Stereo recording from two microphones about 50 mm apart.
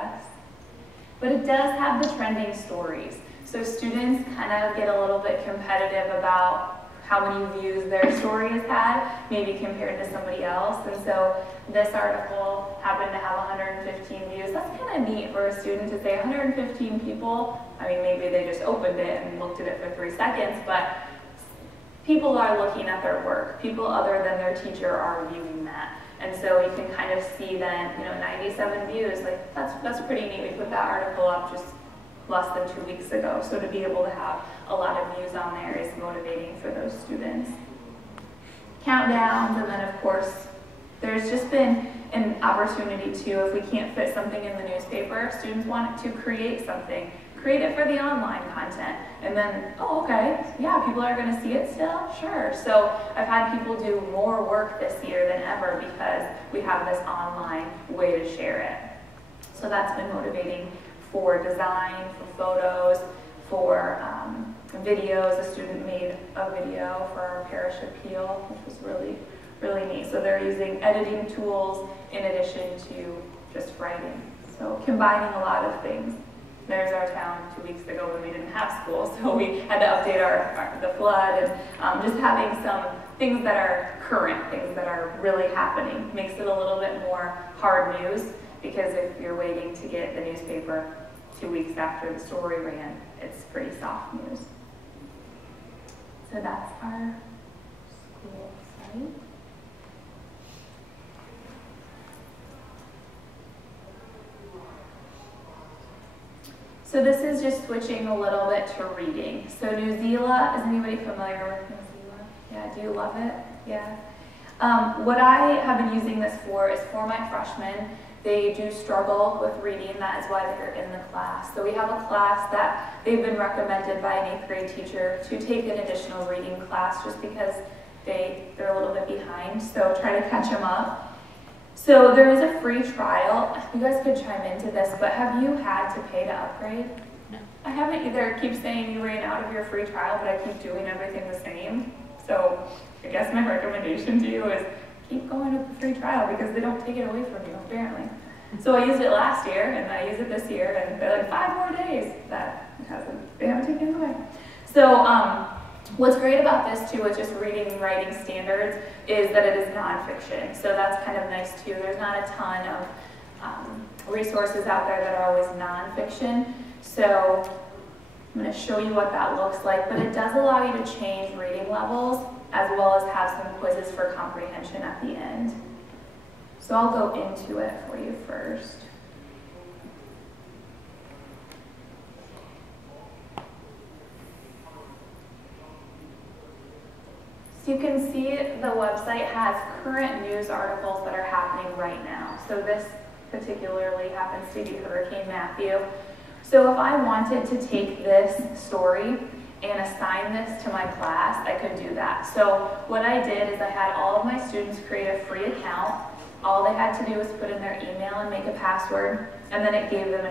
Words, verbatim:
But it does have the trending stories. So students kind of get a little bit competitive about how many views their story has had, maybe compared to somebody else. And so this article happened to have one hundred fifteen views. That's kind of neat for a student to say one hundred fifteen people. I mean, maybe they just opened it and looked at it for three seconds, but people are looking at their work. People other than their teacher are viewing that. And so you can kind of see then, you know, ninety-seven views, like that's, that's pretty neat. We put that article up just less than two weeks ago. So to be able to have a lot of views on there is motivating for those students. Countdowns, and then of course, there's just been an opportunity too, if we can't fit something in the newspaper, students want to create something. Create it for the online content. And then, oh, okay, yeah, people are gonna see it still? Sure. So I've had people do more work this year than ever because we have this online way to share it. So that's been motivating for design, for photos, for um, videos. A student made a video for our parish appeal, which was really, really neat. So they're using editing tools in addition to just writing. So combining a lot of things. There's our town two weeks ago when we didn't have school, so we had to update our, our the flood, and um, just having some things that are current, things that are really happening, makes it a little bit more hard news, because if you're waiting to get the newspaper two weeks after the story ran, it's pretty soft news. So that's our school site. So this is just switching a little bit to reading. So Newsela, is anybody familiar with Newsela? Yeah, do you love it? Yeah. Um, what I have been using this for is for my freshmen. They do struggle with reading, that is why they're in the class. So we have a class that they've been recommended by an eighth grade teacher to take an additional reading class just because they, they're a little bit behind, so try to catch them up. So there is a free trial. You guys could chime into this, but have you had to pay to upgrade? No. I haven't either. It keeps saying you ran out of your free trial, but I keep doing everything the same. So I guess my recommendation to you is keep going with the free trial because they don't take it away from you, apparently. So I used it last year, and I use it this year, and they're like, five more days. That hasn't, they haven't taken it away. So um, what's great about this, too, with just reading and writing standards is that it is nonfiction. So that's kind of nice, too. There's not a ton of um, resources out there that are always nonfiction. So I'm going to show you what that looks like. But it does allow you to change reading levels as well as have some quizzes for comprehension at the end. So I'll go into it for you first. So you can see the website has current news articles that are happening right now. So this particularly happens to be Hurricane Matthew. So if I wanted to take this story and assign this to my class, I could do that. So what I did is I had all of my students create a free account. All they had to do was put in their email and make a password, and then it gave them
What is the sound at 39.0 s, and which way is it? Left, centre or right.
A woman's voice, centre.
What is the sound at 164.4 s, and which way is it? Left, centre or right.
A woman's voice, centre.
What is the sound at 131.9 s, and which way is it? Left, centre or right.
A woman's voice, centre.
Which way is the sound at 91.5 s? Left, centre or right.
Centre.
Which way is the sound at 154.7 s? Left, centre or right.
Centre.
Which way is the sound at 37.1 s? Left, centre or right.
Centre.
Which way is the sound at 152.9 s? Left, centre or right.
Centre.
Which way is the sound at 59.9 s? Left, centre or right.
Centre.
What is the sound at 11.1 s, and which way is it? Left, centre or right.
A woman's voice, left.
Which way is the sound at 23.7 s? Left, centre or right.
Centre.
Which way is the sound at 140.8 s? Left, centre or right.
Centre.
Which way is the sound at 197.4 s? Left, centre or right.
Centre.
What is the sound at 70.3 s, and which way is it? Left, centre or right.
A woman's voice, centre.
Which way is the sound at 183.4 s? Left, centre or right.
Right.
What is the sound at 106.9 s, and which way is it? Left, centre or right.
A woman's voice, centre.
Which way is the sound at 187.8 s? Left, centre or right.
Centre.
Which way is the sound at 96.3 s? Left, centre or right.
Centre.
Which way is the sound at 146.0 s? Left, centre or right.
Centre.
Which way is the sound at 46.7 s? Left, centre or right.
Centre.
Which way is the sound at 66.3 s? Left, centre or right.
Centre.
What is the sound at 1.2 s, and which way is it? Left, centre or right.
A woman's voice, centre.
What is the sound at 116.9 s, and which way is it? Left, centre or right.
A woman's voice, centre.